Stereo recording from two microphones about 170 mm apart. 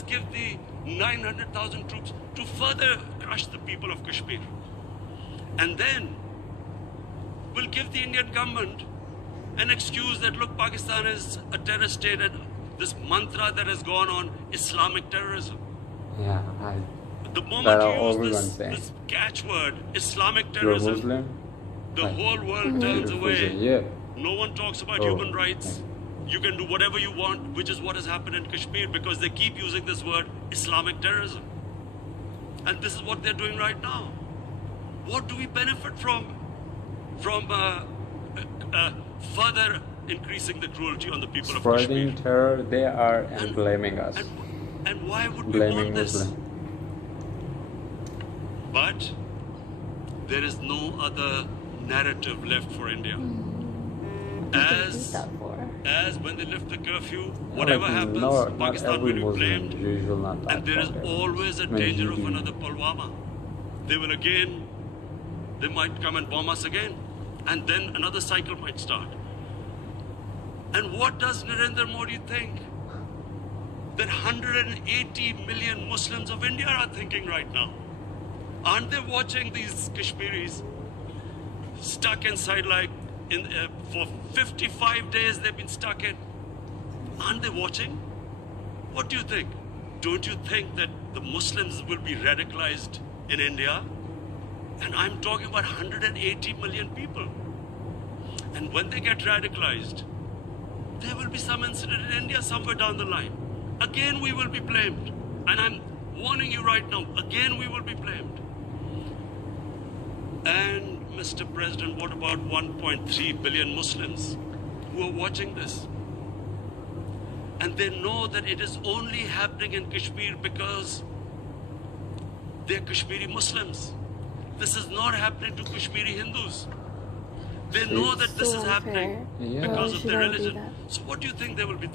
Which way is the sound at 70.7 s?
60° left (ahead or behind).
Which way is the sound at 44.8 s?
60° left (ahead or behind).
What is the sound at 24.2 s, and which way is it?
A man's voice, 60° left (ahead or behind).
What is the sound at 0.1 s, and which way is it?
A man's voice, 60° left (ahead or behind).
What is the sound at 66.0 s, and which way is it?
A man's voice, 60° left (ahead or behind).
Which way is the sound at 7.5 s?
65° left (ahead or behind).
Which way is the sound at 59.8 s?
15° left (ahead or behind).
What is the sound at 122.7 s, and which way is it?
Speech, 65° left (ahead or behind).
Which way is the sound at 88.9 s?
65° left (ahead or behind).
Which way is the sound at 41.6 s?
20° left (ahead or behind).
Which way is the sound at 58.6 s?
60° left (ahead or behind).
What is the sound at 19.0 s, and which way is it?
A man's voice, 60° left (ahead or behind).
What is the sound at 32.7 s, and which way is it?
A man's voice, 60° left (ahead or behind).